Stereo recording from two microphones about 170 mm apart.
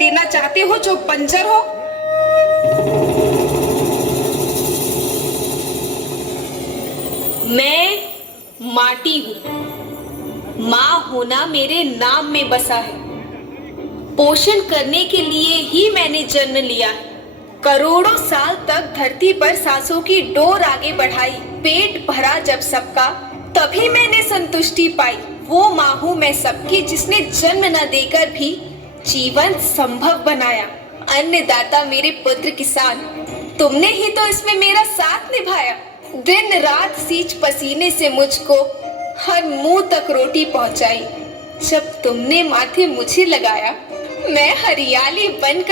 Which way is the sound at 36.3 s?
40° left (ahead or behind).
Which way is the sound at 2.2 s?
40° left (ahead or behind).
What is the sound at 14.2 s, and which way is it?
A woman's voice, 35° left (ahead or behind).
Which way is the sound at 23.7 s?
40° left (ahead or behind).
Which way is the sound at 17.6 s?
35° left (ahead or behind).